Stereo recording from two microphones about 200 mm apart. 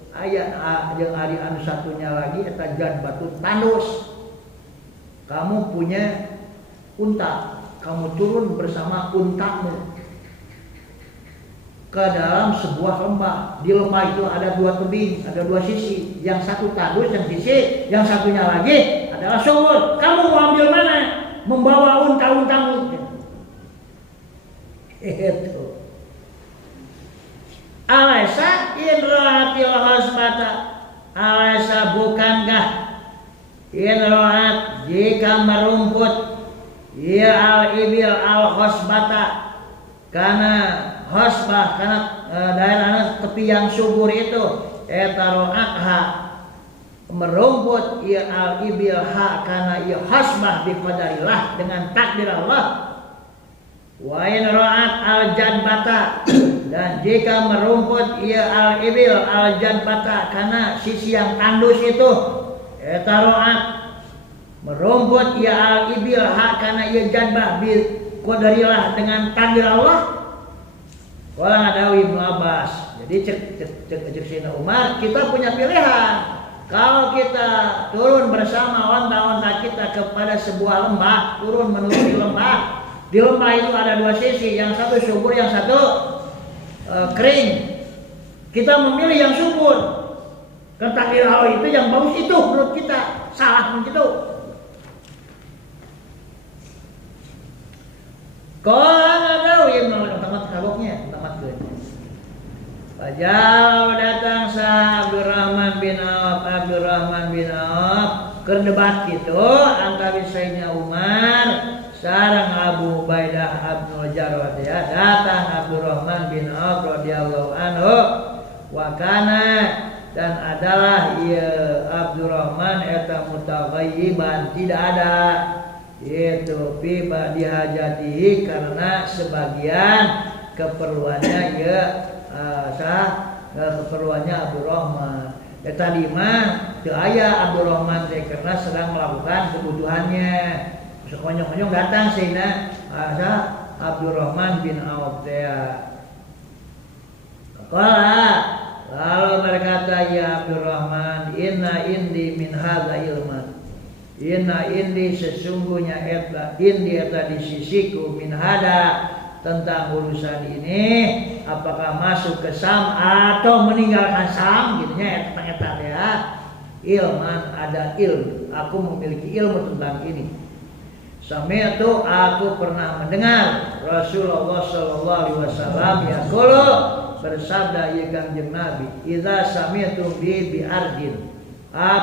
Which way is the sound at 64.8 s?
50° right (ahead or behind).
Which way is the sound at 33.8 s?
50° right (ahead or behind).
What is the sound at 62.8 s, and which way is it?
A man's voice, 50° right (ahead or behind).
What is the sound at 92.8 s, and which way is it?
Speech, 50° right (ahead or behind).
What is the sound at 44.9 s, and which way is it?
A woman's voice, 50° right (ahead or behind).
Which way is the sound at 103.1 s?
50° right (ahead or behind).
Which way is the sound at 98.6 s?
50° right (ahead or behind).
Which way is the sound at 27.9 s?
50° right (ahead or behind).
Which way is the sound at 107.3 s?
50° right (ahead or behind).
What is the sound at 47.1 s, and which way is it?
A man's voice, 50° right (ahead or behind).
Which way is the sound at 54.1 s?
50° right (ahead or behind).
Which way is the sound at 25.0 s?
45° right (ahead or behind).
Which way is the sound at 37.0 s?
50° right (ahead or behind).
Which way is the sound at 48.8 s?
50° right (ahead or behind).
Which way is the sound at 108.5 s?
45° right (ahead or behind).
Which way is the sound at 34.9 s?
50° right (ahead or behind).